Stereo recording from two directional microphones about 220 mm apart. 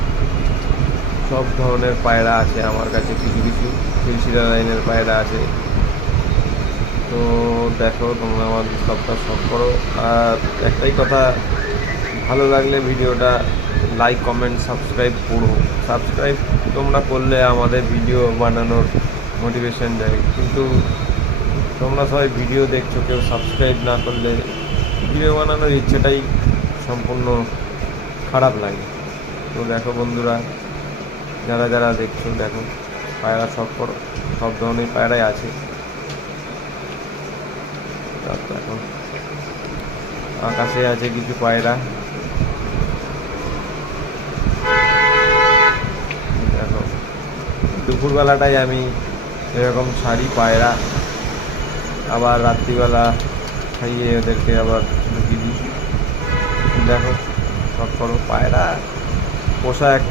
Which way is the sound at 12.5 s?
15° left (ahead or behind).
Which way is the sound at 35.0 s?
15° left (ahead or behind).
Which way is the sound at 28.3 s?
15° left (ahead or behind).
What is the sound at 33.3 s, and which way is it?
Speech, 15° left (ahead or behind).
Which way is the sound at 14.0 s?
10° left (ahead or behind).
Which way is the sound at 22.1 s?
10° left (ahead or behind).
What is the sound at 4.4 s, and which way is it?
Speech, 15° left (ahead or behind).